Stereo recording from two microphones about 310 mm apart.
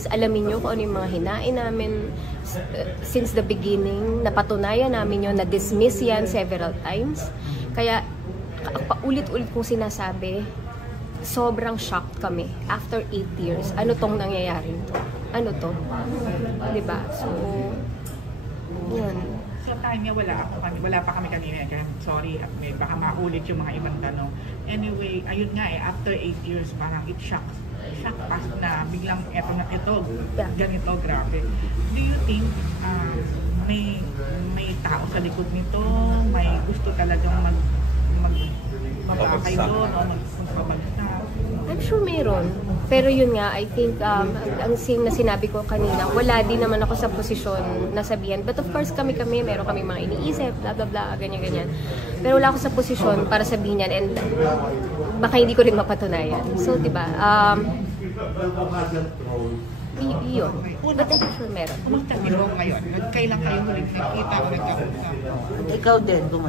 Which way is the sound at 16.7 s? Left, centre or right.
Centre.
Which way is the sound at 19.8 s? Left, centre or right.
Right.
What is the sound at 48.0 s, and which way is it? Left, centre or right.
A woman's voice, centre.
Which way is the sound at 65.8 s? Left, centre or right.
Centre.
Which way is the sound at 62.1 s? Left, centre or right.
Right.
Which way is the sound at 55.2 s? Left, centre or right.
Centre.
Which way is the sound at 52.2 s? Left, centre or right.
Centre.